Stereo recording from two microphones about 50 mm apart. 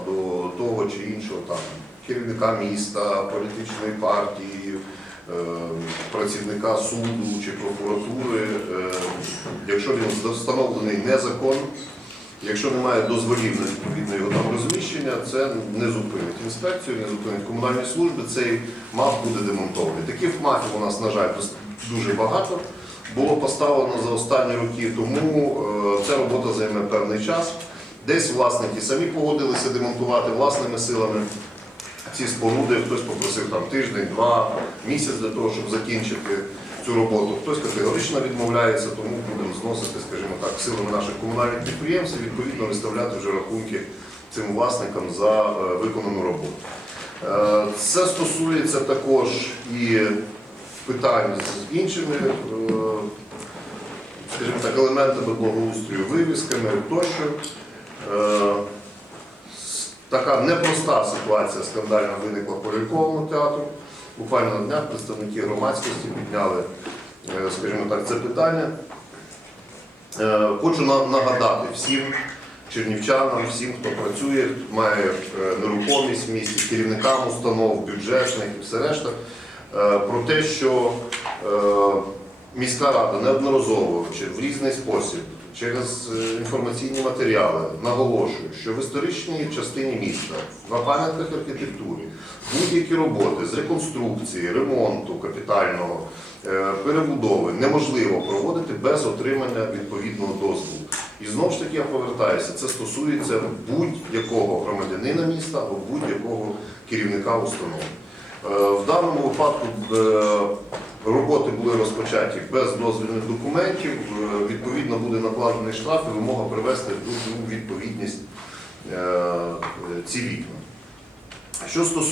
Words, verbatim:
до того чи іншого там керівника міста, політичної партії, працівника суду чи прокуратури, якщо він встановлений незаконно, якщо немає дозволів на відповідне його там розміщення, це не зупинить інспекцію, не зупинить комунальні служби, цей МАФ буде демонтований. Таких МАФів у нас, на жаль, дуже багато. Було поставлено за останні роки, тому ця робота займе певний час. Десь власники самі погодилися демонтувати власними силами ці споруди, хтось попросив там тиждень, два, місяць для того, щоб закінчити цю роботу. Хтось категорично відмовляється, тому будемо зносити, скажімо так, силами наших комунальних підприємств і відповідно виставляти вже рахунки цим власникам за виконану роботу. Це стосується також і питань з іншими, скажімо так, елементами благоустрою, вивісками тощо. Така непроста ситуація скандальна виникла по Ляльковому театру. Буквально на днях представники громадськості підняли, скажімо так, це питання. Хочу нагадати всім чернівчанам, всім, хто працює, має нерухомість в місті, керівникам установ, бюджетних і все решта, про те, що міська рада неодноразово чи в різний спосіб через інформаційні матеріали наголошую, що в історичній частині міста, на пам'ятках архітектури, будь-які роботи з реконструкції, ремонту капітального, перебудови неможливо проводити без отримання відповідного дозволу. І знову ж таки я повертаюся, це стосується будь-якого громадянина міста або будь-якого керівника установи. В даному випадку роботи були розпочаті без дозвільних документів, відповідно буде накладений штраф і вимога привести у відповідність ці вікна. Що стосується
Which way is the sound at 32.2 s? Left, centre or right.
Centre.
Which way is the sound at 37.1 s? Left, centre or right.
Centre.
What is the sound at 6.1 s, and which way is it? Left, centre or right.
A man's voice, centre.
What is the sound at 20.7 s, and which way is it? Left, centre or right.
Speech, centre.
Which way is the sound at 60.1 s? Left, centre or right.
Centre.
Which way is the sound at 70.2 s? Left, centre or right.
Centre.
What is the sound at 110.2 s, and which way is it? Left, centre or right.
Speech, centre.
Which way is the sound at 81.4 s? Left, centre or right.
Centre.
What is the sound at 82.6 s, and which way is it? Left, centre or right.
Speech, centre.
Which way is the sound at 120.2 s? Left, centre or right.
Centre.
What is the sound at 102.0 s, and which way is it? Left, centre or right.
Speech, centre.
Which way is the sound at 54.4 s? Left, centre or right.
Centre.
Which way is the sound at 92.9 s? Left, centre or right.
Centre.